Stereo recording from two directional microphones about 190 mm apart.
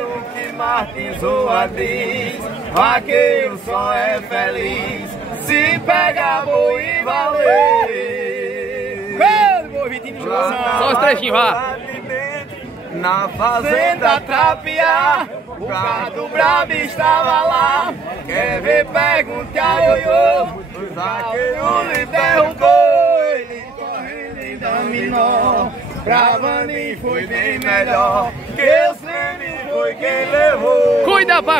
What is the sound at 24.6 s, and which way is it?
Music, 45° right (ahead or behind).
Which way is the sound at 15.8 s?
5° right (ahead or behind).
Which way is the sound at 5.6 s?
5° right (ahead or behind).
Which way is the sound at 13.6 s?
Centre (ahead or behind).